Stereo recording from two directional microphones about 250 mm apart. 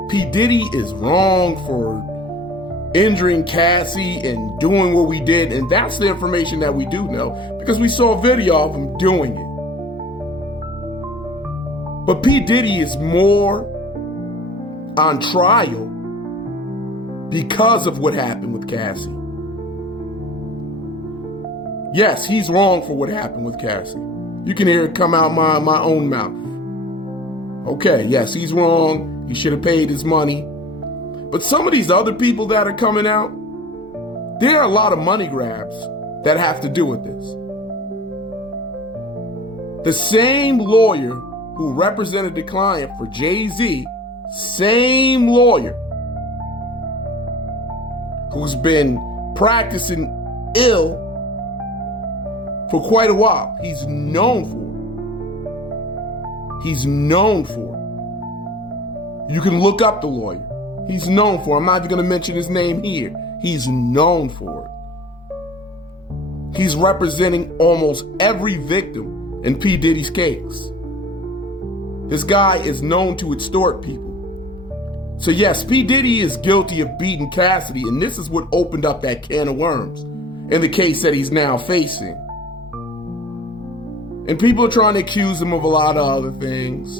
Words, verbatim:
P. Diddy is wrong for injuring Cassie and doing what we did, and that's the information that we do know because we saw a video of him doing it. But P. Diddy is more on trial because of what happened with Cassie. Yes, he's wrong for what happened with Cassie. You can hear it come out my, my own mouth. Okay, yes, he's wrong. He should have paid his money. But some of these other people that are coming out, there are a lot of money grabs that have to do with this. The same lawyer who represented the client for Jay-Z, same lawyer who's been practicing ill for quite a while. He's known for it. He's known for it. You can look up the lawyer. He's known for it. I'm not even going to mention his name here. He's known for it. He's representing almost every victim in P. Diddy's case. This guy is known to extort people. So yes, P. Diddy is guilty of beating Cassidy, and this is what opened up that can of worms in the case that he's now facing. And people are trying to accuse him of a lot of other things.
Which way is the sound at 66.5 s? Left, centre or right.
Centre.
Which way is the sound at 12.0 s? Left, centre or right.
Centre.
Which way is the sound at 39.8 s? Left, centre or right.
Centre.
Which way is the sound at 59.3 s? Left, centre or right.
Left.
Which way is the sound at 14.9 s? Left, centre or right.
Centre.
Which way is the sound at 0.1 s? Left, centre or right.
Centre.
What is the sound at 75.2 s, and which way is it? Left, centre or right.
Speech, centre.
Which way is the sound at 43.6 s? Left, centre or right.
Left.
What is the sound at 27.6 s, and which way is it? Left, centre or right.
Speech, centre.